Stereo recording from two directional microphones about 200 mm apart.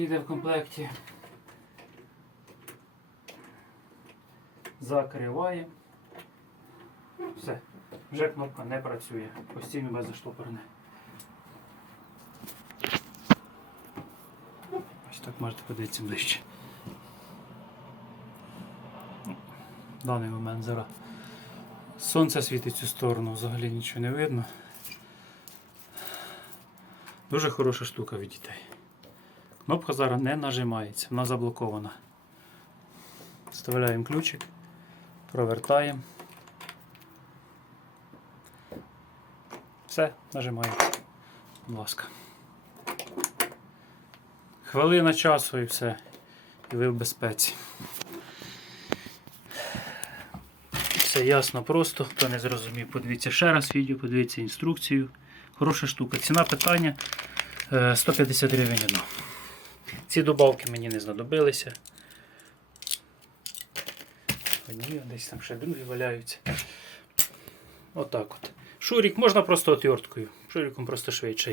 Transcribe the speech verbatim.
Йде в комплекті. Закриваємо. Все. Вже кнопка не працює. Постійно беззаштопорне. Ось так можете подивитися ближче. В даний момент зараз сонце світить цю сторону, взагалі нічого не видно. Дуже хороша штука від дітей. Кнопка зараз не нажимається, вона заблокована. Вставляємо ключик, провертаємо. Все, нажимається. Будь ласка. Хвилина часу і все. І ви в безпеці. Все ясно просто, хто не зрозумів, подивіться ще раз відео, подивіться інструкцію. Хороша штука. Ціна питання сто п'ятдесят гривень одна. Ці добавки мені не знадобилися. Одні, десь там ще другі валяються. Отак от. Шурік можна просто отверткою. Шуріком просто швидше.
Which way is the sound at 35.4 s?
15° left (ahead or behind).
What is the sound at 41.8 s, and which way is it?
Speech, 10° left (ahead or behind).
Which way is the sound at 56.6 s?
15° left (ahead or behind).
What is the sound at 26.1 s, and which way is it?
Sewing machine, 10° left (ahead or behind).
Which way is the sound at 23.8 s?
15° left (ahead or behind).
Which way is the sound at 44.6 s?
10° left (ahead or behind).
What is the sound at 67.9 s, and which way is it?
Speech, 15° right (ahead or behind).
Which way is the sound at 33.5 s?
15° left (ahead or behind).